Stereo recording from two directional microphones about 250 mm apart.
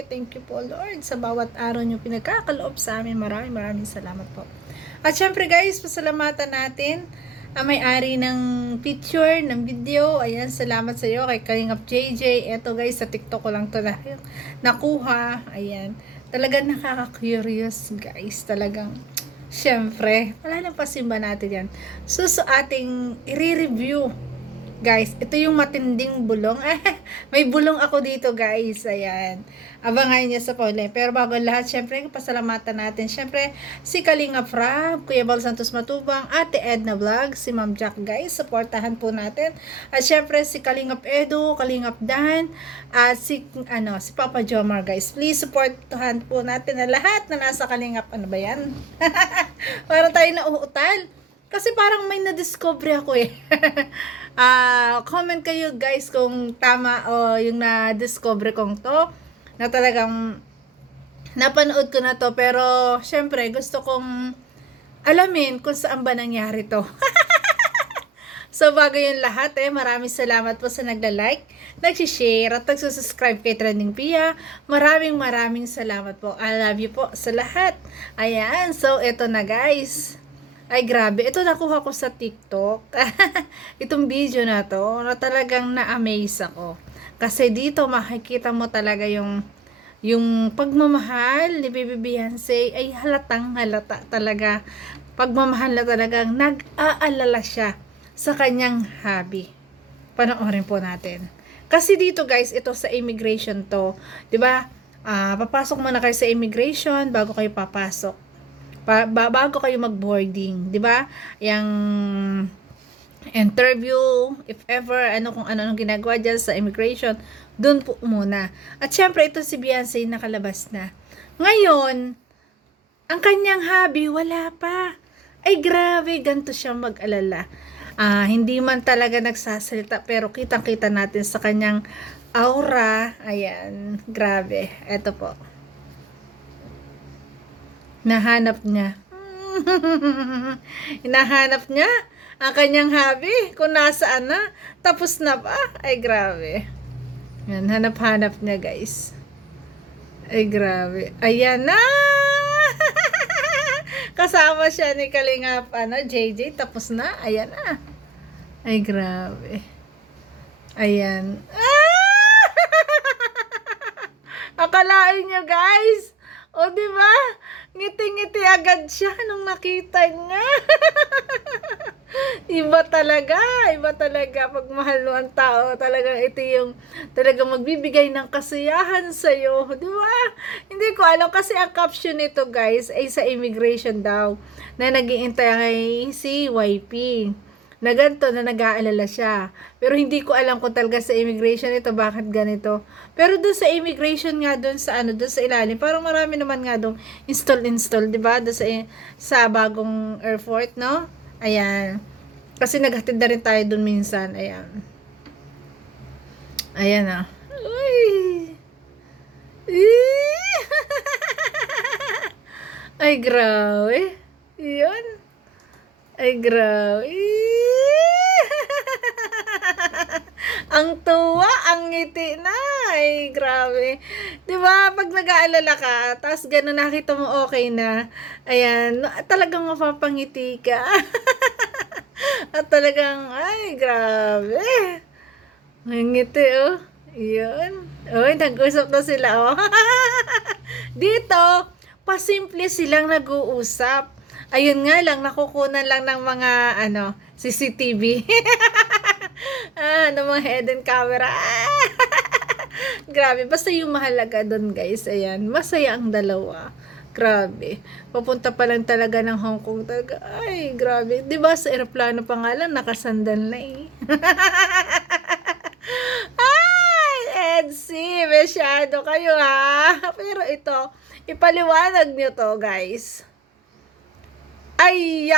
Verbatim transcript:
Thank you po, Lord, sa bawat araw nyo pinagkakaloob sa amin. Maraming maraming salamat po. At syempre guys, pasalamatan natin ang may-ari ng picture, ng video. Ayan, salamat sa iyo kay Kalingap J J. Eto guys, sa TikTok ko lang to na nakuha. Ayan, talagang nakaka-curious guys. Talagang, syempre, wala nang pasimba natin yan. So, so ating i-review. Guys, ito yung matinding bulong. May bulong ako dito, guys. Ayan. Abangan niyo sa pole. Pero bago lahat, syempre, pasalamatan natin. Syempre, si Kalingap Rab, Kuya Bal Santos Matubang, Ate Edna Vlog, si Ma'am Jack, guys. Supportahan po natin. At syempre, si Kalingap Edu, Kalingap Dan, at si, ano, si Papa Jomar, guys. Please, supportahan po natin na lahat na nasa Kalingap. Ano ba yan? Para tayo nauutal. Kasi parang may na-discover ako eh. uh, comment kayo guys kung tama o yung na-discover kong to. Na talagang napanood ko na to. Pero syempre gusto kong alamin kung saan ba nangyari to. So bago yung lahat eh, maraming salamat po sa nagla-like, nag-share at nagsusubscribe kay Trending Pia. Maraming maraming salamat po. I love you po sa lahat. Ayan, so eto na guys. Ay, grabe. Ito nakuha ko sa TikTok. Itong video na to, na talagang na-amaze ako. Kasi dito makikita mo talaga yung yung pagmamahal ni Baby Beyonce ay halatang halata talaga. Pagmamahal na talagang nag-aalala siya sa kanyang hubby. Panoorin po natin. Kasi dito guys, ito sa immigration to. Diba? Uh, papasok muna kayo sa immigration bago kayo papasok. Pa, bago kayo mag-boarding, 'di ba? Yang interview, if ever ano kung ano nung ginagawa diyan sa immigration, doon po muna. At syempre ito si Beyonce nakalabas na. Ngayon, ang kanyang hubby wala pa. Ay grabe, ganito siya mag-alala. Ah, hindi man talaga nagsasalita pero kitang-kita natin sa kanyang aura. Ayan, grabe. Ito po. Nahanap niya. Hinahanap niya ang kanyang hubby kung nasaan na. Tapos na ba? Ay, grabe. Yan, hanap-hanap niya, guys. Ay, grabe. Ayan na! Kasama siya ni Kalingap, ano, J J. Tapos na. Ayan na. Ay, grabe. Ayan. Ah! Akalain niyo, guys. O, diba? Ngiti-ngiti agad siya nung nakita niya. Iba talaga. Iba talaga. Pag mahal mo ang tao, talagang ito yung talagang magbibigay ng kasiyahan sa'yo. Diba? Hindi ko alam. Kasi ang caption nito, guys, ay sa immigration daw. Na nag-iintay si Y P. Na ganito, na nag-aalala siya. Pero hindi ko alam kung talaga sa immigration ito, bakit ganito. Pero doon sa immigration nga, doon sa ano, doon sa ilalim, parang marami naman nga doon install-install, di ba? Doon sa, sa bagong airport, no? Ayan. Kasi naghatid na rin tayo doon minsan. Ayan. Ayan ah. Uy! Ay, grabe. Yun. Ay, grabe. Ang tuwa, ang ngiti na. Ay, grabe. Diba, pag nag-aalala ka, tapos gano'n nakita mo okay na, ayan, talagang mapapangiti ka. At talagang, ay, grabe. Ang ngiti, oh. Yun. Uy, nag-usap na sila, oh. Dito, pasimple silang nag-uusap. Ayun nga lang, nakukunan lang ng mga, ano, C C T V. Ah, ng mga hidden camera. Ah! Grabe, basta yung mahalaga doon, guys. Ayan, masaya ang dalawa. Grabe. Papunta pa lang talaga ng Hong Kong talaga. Ay, grabe. Diba sa aeroplano pa nga lang, nakasandal na eh. Ay, Edsy, masyado kayo ha. Pero ito, ipaliwanag nyo to, guys. Ay,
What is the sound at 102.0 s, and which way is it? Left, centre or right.
A woman's voice, left.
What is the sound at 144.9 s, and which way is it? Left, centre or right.
Speech, left.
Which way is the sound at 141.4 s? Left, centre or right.
Left.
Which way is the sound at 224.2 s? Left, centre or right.
Centre.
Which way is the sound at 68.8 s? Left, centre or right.
Centre.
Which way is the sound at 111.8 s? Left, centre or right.
Left.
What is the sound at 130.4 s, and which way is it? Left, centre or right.
Speech, centre.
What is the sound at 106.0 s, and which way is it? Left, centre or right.
Speech, left.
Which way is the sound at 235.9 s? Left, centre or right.
Centre.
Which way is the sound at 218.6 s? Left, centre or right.
Centre.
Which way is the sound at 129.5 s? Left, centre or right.
Left.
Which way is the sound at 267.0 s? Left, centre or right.
Centre.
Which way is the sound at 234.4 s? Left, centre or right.
Left.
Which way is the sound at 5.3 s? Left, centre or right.
Left.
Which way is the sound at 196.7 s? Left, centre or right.
Centre.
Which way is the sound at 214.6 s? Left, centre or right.
Centre.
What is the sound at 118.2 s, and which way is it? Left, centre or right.
A woman's voice, left.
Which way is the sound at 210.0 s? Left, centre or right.
Centre.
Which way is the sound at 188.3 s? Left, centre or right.
Centre.